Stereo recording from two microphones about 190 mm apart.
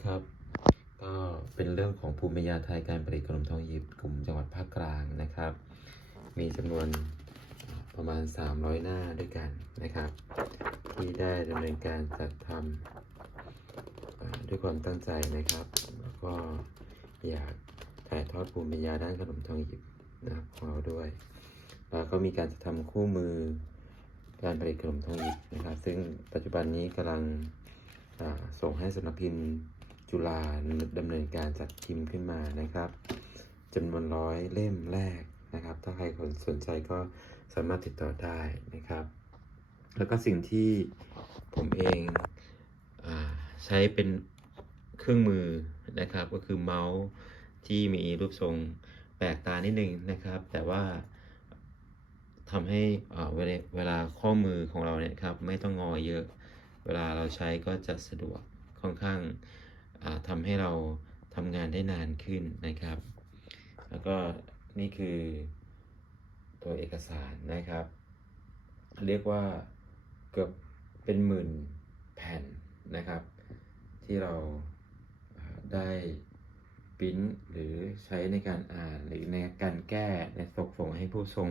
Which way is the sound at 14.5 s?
10° right (ahead or behind).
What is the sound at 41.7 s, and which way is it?
Speech, 35° left (ahead or behind).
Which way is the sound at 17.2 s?
10° right (ahead or behind).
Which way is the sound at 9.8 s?
10° right (ahead or behind).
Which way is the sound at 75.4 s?
15° right (ahead or behind).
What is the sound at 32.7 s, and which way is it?
Speech, 15° right (ahead or behind).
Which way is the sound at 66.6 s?
10° right (ahead or behind).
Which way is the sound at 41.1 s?
25° left (ahead or behind).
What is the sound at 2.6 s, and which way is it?
Speech, 5° right (ahead or behind).